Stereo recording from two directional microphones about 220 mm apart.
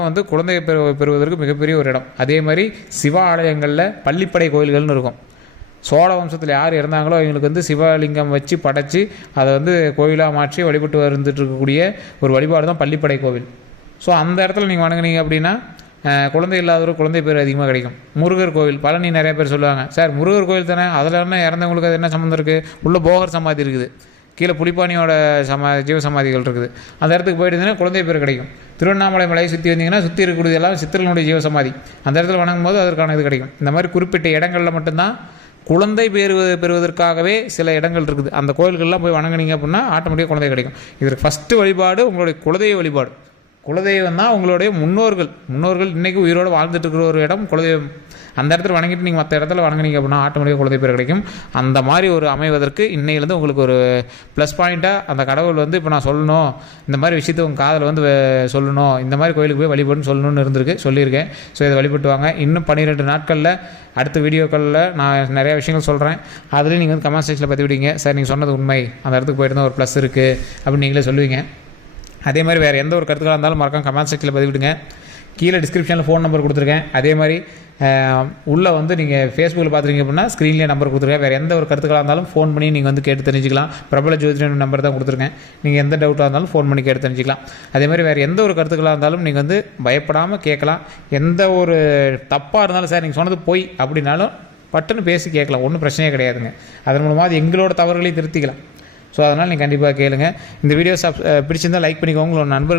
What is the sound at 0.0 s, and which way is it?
Speech, 50° left (ahead or behind).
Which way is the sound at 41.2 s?
50° left (ahead or behind).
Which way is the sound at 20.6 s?
50° left (ahead or behind).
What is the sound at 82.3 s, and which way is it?
A man's voice, 50° left (ahead or behind).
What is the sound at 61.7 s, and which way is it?
Speech, 50° left (ahead or behind).